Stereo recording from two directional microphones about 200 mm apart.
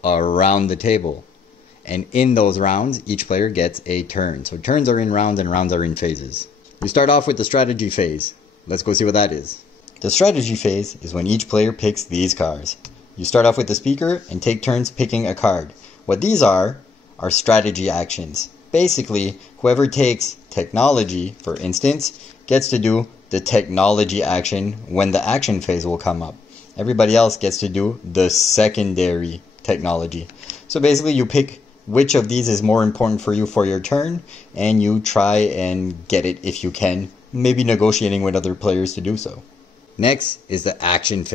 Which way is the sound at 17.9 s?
35° left (ahead or behind).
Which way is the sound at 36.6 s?
5° left (ahead or behind).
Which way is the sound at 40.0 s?
25° left (ahead or behind).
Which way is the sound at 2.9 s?
30° left (ahead or behind).